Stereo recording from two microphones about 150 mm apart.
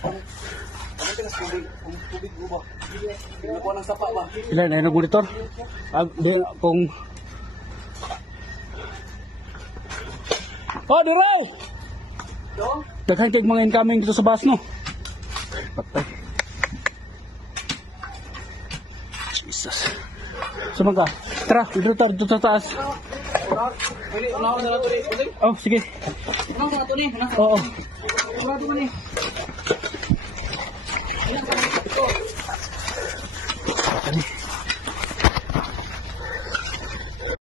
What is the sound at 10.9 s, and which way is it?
Speech, 45° right (ahead or behind).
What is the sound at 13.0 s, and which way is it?
A man's voice, 35° right (ahead or behind).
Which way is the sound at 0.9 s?
15° right (ahead or behind).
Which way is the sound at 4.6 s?
30° right (ahead or behind).